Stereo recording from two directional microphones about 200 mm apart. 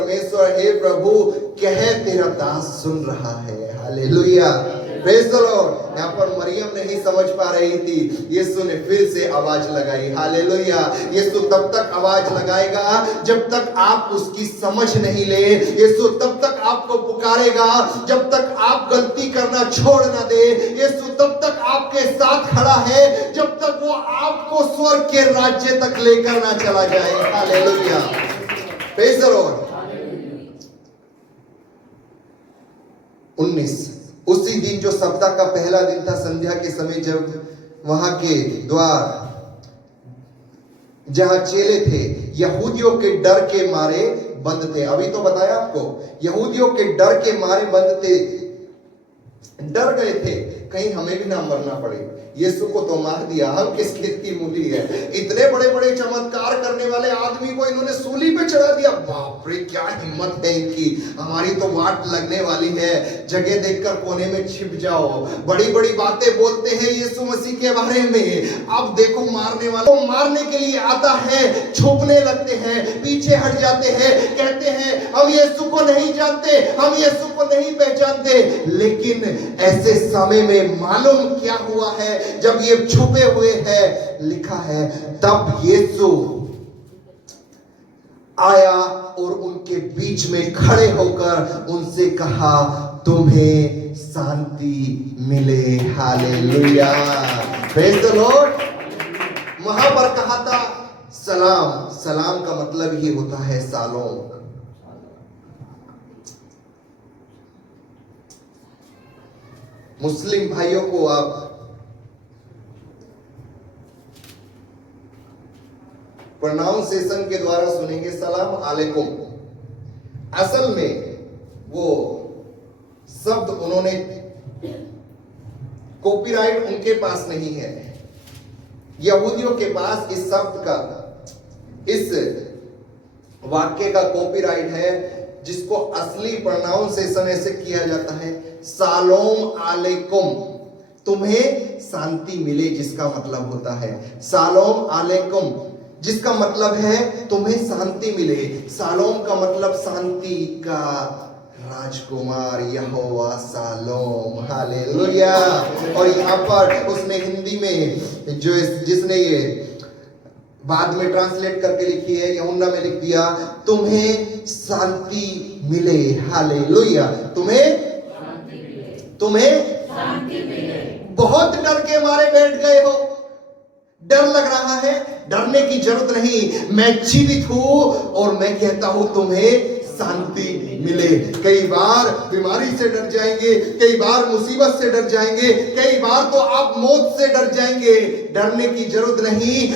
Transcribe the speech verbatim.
परमेश्वर हे प्रभु कह तेरा दास सुन रहा है। Hallelujah, praise the Lord. यहाँ पर मरियम नहीं समझ पा रही थी, यीशु ने फिर से आवाज लगाई। हालेलुया। यीशु तब तक आवाज लगाएगा जब तक आप उसकी समझ नहीं ले। यीशु तब तक आपको पुकारेगा जब तक आप गलती करना छोड़ ना दे। यीशु तब तक आपके साथ खड़ा है जब तक वो आपको स्वर्ग के राज्य तक लेकर ना चला जाए। Hallelujah, praise the Lord. उन्नीस, उसी दिन जो सप्ताह का पहला दिन था, संध्या के समय, जब वहां के द्वार जहां चेले थे यहूदियों के डर के मारे बंद थे। अभी तो बताया आपको, यहूदियों के डर के मारे बंद थे, डर गए थे कहीं हमें भी ना मरना पड़े। यीशु को तो मार दिया, हम किसकी इतनी मूली है। इतने बड़े बड़े चमत्कार करने वाले आदमी को इन्होंने सूली पे चढ़ा दिया। बाप रे, क्या हिम्मत है इनकी। हमारी तो वाट लगने वाली है, जगह देखकर कोने में छिप जाओ। बड़ी बड़ी बातें बोलते हैं यीशु मसीह के बारे में, अब देखो मारने वाला तो मारने के लिए आता है, छुपने लगते हैं, पीछे हट जाते हैं, कहते हैं हम यीशु को नहीं जानते, हम यीशु को नहीं पहचानते। लेकिन ऐसे समय में मालूम क्या हुआ है, जब ये छुपे हुए हैं, लिखा है तब यीशु आया और उनके बीच में खड़े होकर उनसे कहा, तुम्हें शांति मिले। Hallelujah, praise the Lord. वहां पर कहा था सलाम। सलाम का मतलब ही होता है सालों। मुस्लिम भाइयों को आप प्रोनाउंसिएशन के द्वारा सुनेंगे सलाम अलैकुम। असल में वो शब्द उन्होंने, कॉपीराइट उनके पास नहीं है, यहूदियों के पास इस शब्द का, इस वाक्य का कॉपीराइट है, जिसको असली प्रोनाउंसिएशन ऐसे किया जाता है शालोम अलैकुम, तुम्हें शांति मिले, जिसका मतलब होता है शालोम अलैकुम, जिसका मतलब है तुम्हें शांति मिले। शालोम का मतलब शांति का राजकुमार, यहोवा शालोम। हालेलुया। और यहाँ पर उसने हिंदी में जो जिसने ये बाद में ट्रांसलेट करके लिखी है, यूहन्ना में लिख दिया, तुम्हें शांति मिले। हालेलुया, तुम्हें तुम्हें शांति मिले। बहुत डर के मारे बैठ गए हो, डर लग रहा है, डरने की जरूरत नहीं। मैं जीवित हूं और मैं कहता हूं तुम्हें शांति मिले। कई बार बीमारी से डर जाएंगे, कई बार मुसीबत से डर जाएंगे, कई बार तो आप मौत से डर जाएंगे। डरने की जरूरत नहीं,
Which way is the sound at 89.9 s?
20° right (ahead or behind).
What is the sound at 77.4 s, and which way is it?
Speech, 20° right (ahead or behind).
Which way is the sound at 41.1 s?
20° right (ahead or behind).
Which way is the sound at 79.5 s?
20° right (ahead or behind).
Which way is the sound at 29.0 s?
20° right (ahead or behind).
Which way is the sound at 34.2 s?
20° right (ahead or behind).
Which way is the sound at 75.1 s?
20° right (ahead or behind).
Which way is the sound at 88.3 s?
20° right (ahead or behind).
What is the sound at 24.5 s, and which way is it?
A man's voice, 20° right (ahead or behind).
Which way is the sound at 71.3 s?
20° right (ahead or behind).